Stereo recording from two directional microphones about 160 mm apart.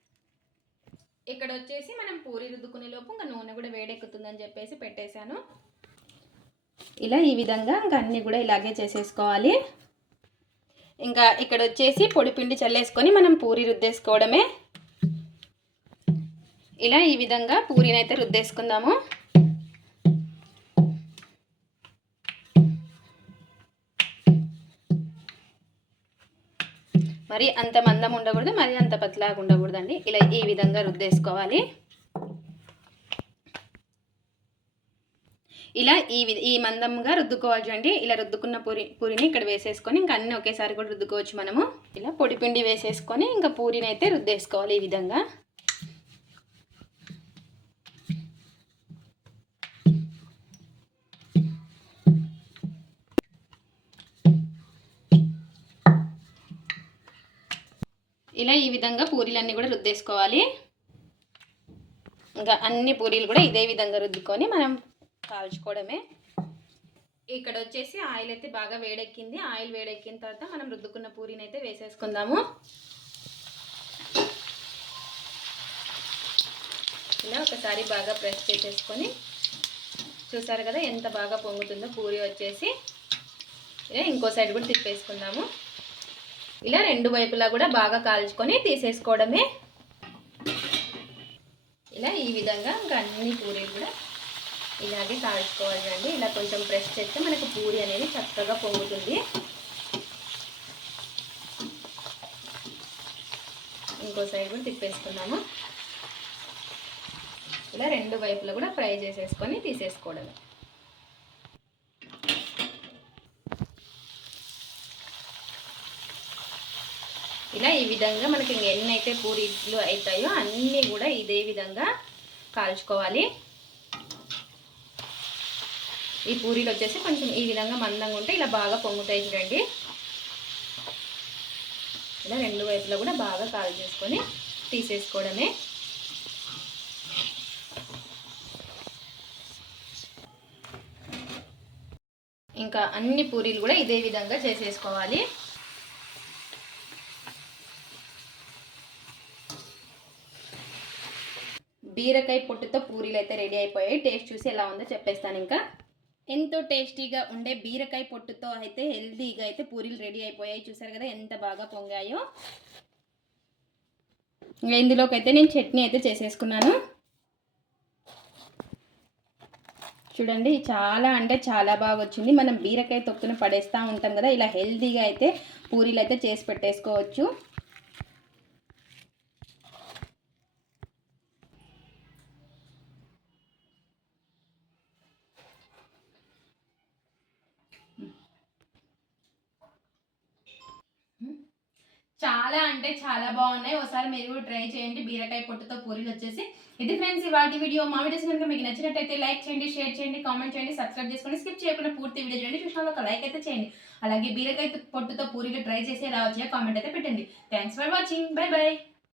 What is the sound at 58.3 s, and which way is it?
Speech, 35° left (ahead or behind).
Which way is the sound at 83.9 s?
5° right (ahead or behind).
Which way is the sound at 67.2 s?
15° right (ahead or behind).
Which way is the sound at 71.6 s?
10° right (ahead or behind).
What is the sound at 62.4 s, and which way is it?
Speech, 40° left (ahead or behind).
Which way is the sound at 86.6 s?
15° right (ahead or behind).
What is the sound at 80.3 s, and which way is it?
Speech, 10° right (ahead or behind).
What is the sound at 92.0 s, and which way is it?
Speech, 25° right (ahead or behind).